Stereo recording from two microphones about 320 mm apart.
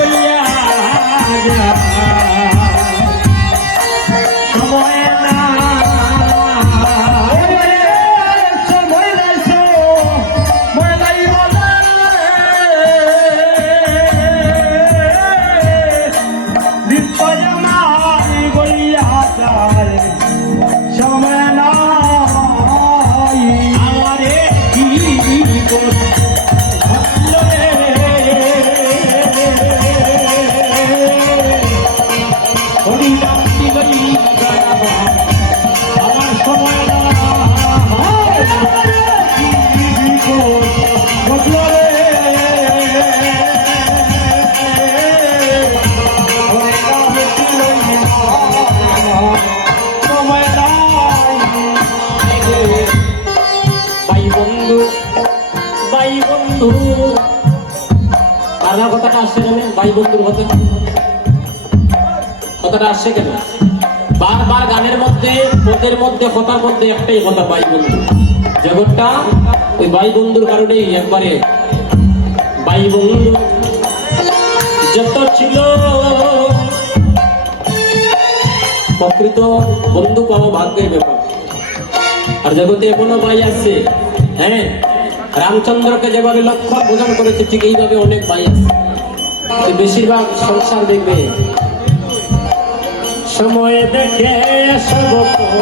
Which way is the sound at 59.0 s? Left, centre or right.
Centre.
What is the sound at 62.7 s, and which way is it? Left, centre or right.
Speech, centre.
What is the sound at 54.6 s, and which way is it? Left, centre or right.
Music, centre.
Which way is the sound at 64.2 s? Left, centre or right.
Centre.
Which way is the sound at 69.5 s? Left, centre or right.
Centre.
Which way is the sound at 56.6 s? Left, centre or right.
Centre.